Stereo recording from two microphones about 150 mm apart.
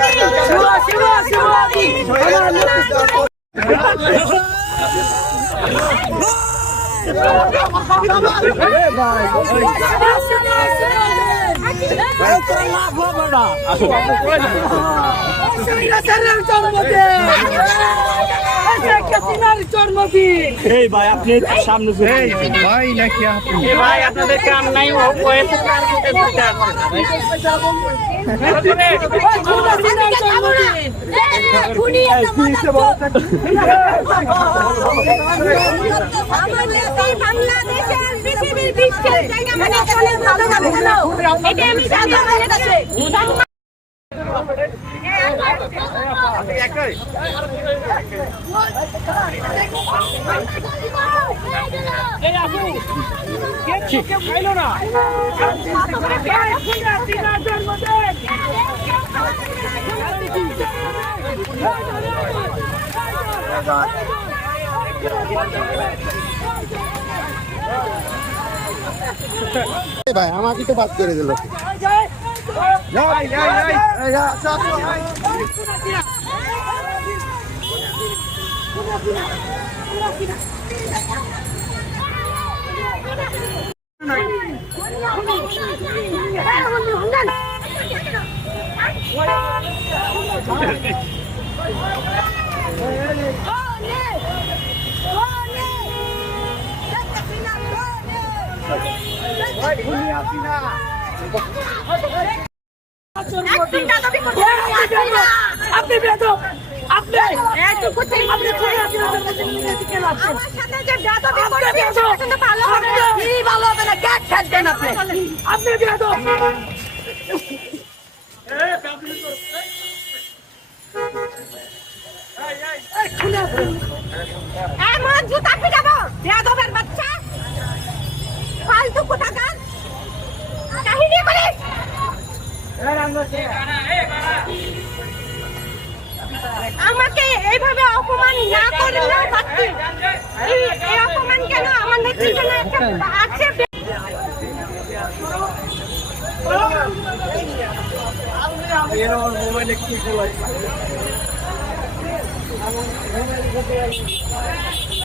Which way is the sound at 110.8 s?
15° left (ahead or behind).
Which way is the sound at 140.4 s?
10° left (ahead or behind).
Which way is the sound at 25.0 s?
15° left (ahead or behind).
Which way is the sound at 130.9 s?
10° left (ahead or behind).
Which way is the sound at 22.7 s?
70° right (ahead or behind).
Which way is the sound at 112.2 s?
20° left (ahead or behind).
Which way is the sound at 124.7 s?
15° left (ahead or behind).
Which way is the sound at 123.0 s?
Centre (ahead or behind).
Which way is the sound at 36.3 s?
10° left (ahead or behind).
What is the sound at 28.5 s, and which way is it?
Speech, 15° right (ahead or behind).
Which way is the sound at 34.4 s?
15° left (ahead or behind).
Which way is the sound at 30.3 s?
15° left (ahead or behind).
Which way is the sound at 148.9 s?
30° right (ahead or behind).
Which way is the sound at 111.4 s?
10° right (ahead or behind).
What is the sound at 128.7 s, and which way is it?
Speech, 10° left (ahead or behind).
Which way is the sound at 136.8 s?
10° left (ahead or behind).